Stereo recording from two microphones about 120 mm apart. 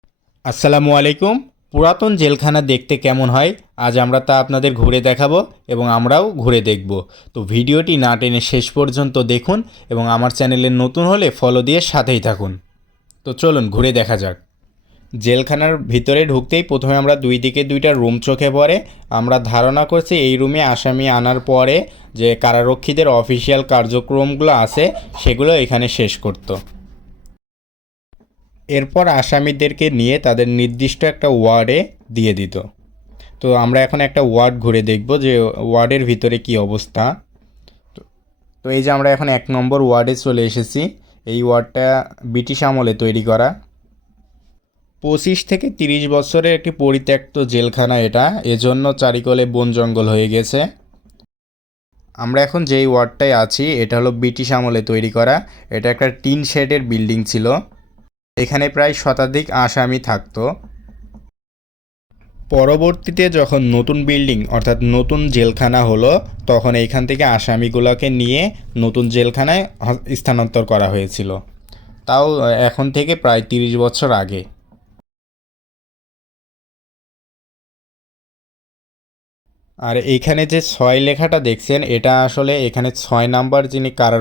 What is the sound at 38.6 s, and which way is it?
Speech, 25° left (ahead or behind).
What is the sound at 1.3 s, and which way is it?
Speech, 55° left (ahead or behind).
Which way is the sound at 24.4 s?
60° left (ahead or behind).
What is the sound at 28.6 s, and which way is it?
Speech, 70° left (ahead or behind).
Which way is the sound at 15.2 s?
65° left (ahead or behind).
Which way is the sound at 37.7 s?
55° left (ahead or behind).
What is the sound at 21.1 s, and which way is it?
Speech, 55° left (ahead or behind).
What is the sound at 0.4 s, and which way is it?
Speech, 90° left.